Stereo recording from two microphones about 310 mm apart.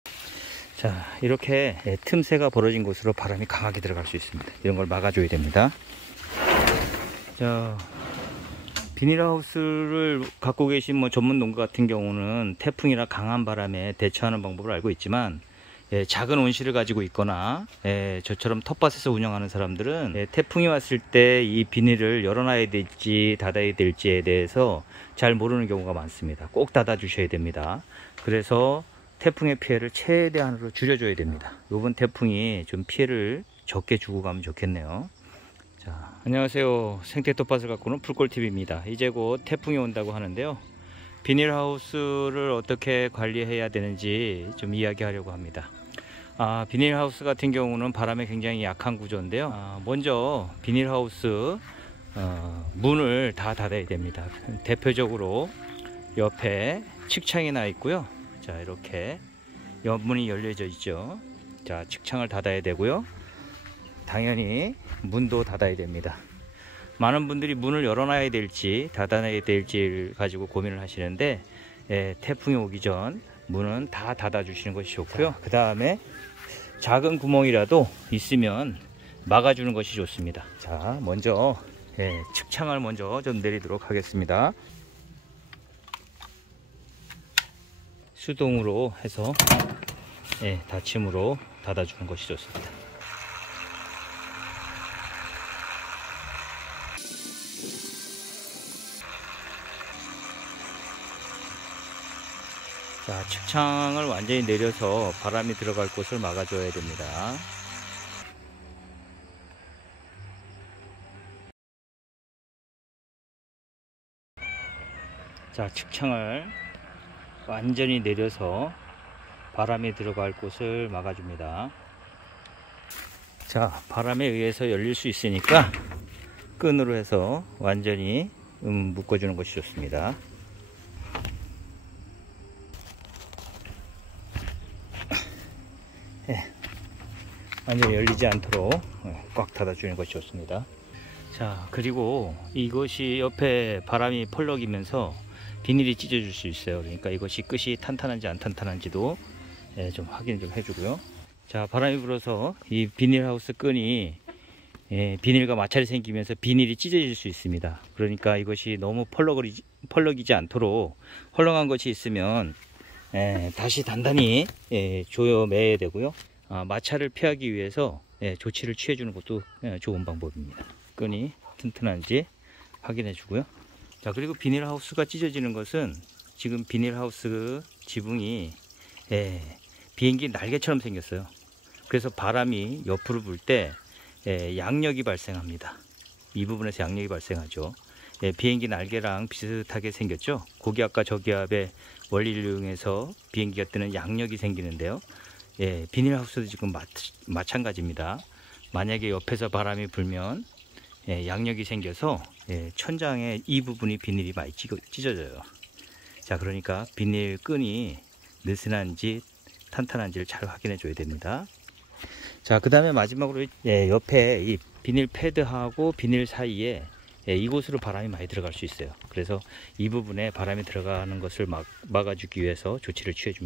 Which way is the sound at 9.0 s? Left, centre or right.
Centre.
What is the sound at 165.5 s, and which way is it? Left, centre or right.
Speech, right.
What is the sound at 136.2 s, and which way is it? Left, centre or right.
Wild animals, centre.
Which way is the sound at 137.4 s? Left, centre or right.
Centre.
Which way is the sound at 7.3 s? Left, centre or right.
Centre.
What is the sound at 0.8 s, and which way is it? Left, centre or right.
Speech, centre.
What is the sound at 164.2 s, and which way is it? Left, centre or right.
Speech, centre.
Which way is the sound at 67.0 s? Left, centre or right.
Centre.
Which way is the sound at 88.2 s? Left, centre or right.
Centre.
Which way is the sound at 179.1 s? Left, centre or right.
Centre.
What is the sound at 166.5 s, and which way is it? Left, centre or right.
Speech, centre.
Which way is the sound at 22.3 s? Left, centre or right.
Centre.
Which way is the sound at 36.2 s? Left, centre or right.
Centre.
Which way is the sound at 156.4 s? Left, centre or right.
Centre.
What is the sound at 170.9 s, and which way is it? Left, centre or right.
Speech, centre.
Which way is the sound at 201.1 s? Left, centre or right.
Centre.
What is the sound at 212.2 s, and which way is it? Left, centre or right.
Speech, centre.